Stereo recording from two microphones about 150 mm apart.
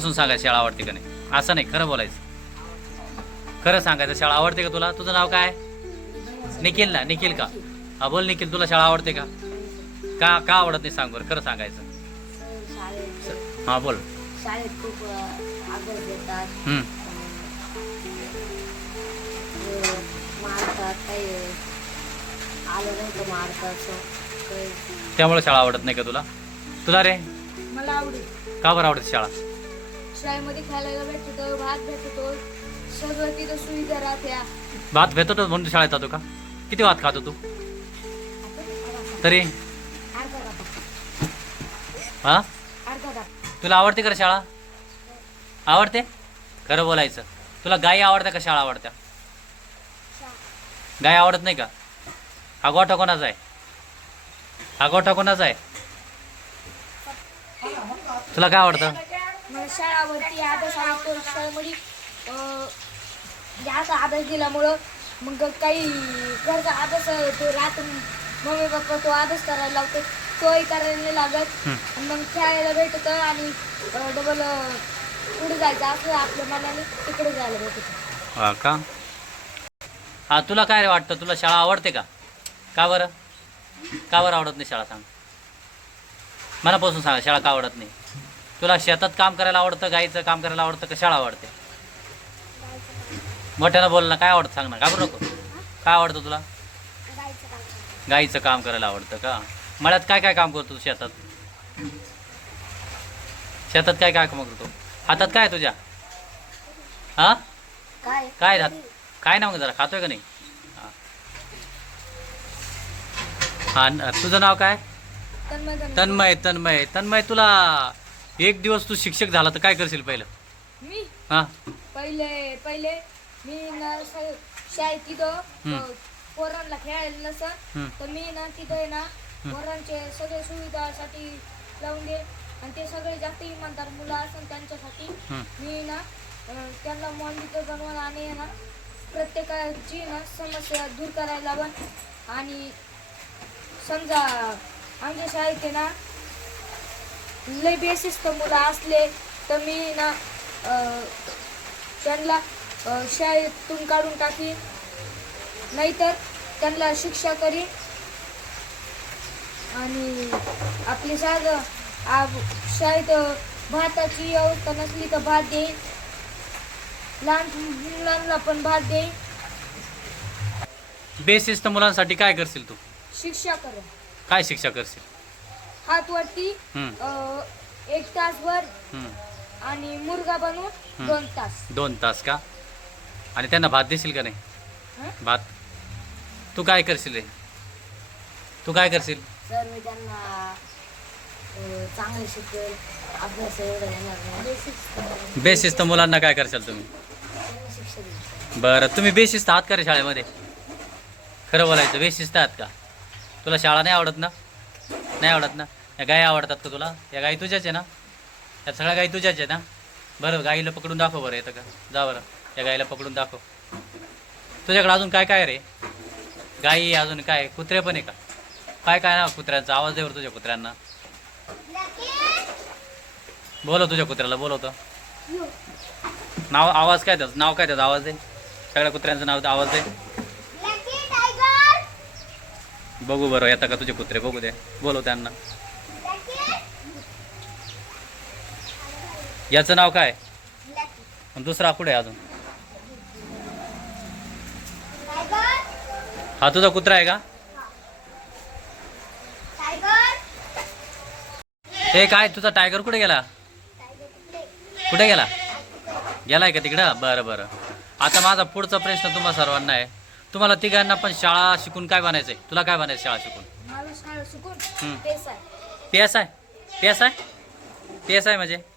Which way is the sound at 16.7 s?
10° left (ahead or behind).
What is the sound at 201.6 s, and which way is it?
A man's voice, 5° left (ahead or behind).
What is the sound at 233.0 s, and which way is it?
Speech, 10° left (ahead or behind).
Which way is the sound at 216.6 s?
Centre (ahead or behind).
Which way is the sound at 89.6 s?
5° left (ahead or behind).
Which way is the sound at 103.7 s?
5° left (ahead or behind).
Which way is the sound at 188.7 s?
Centre (ahead or behind).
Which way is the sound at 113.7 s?
10° left (ahead or behind).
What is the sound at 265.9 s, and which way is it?
A man's voice, 10° left (ahead or behind).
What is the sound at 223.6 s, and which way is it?
A man's voice, centre (ahead or behind).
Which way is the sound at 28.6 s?
10° left (ahead or behind).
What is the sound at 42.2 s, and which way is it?
Speech, 5° left (ahead or behind).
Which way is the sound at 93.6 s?
Centre (ahead or behind).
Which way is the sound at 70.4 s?
30° left (ahead or behind).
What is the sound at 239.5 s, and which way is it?
Speech, 10° left (ahead or behind).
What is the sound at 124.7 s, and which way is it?
Speech, 5° left (ahead or behind).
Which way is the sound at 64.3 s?
25° left (ahead or behind).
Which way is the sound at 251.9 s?
5° left (ahead or behind).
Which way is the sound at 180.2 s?
5° left (ahead or behind).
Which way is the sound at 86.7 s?
5° left (ahead or behind).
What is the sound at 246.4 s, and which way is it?
A man's voice, 5° left (ahead or behind).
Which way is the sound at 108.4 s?
5° left (ahead or behind).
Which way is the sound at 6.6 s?
10° left (ahead or behind).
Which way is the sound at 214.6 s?
Centre (ahead or behind).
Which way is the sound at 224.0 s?
5° left (ahead or behind).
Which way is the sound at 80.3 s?
5° left (ahead or behind).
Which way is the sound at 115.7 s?
30° left (ahead or behind).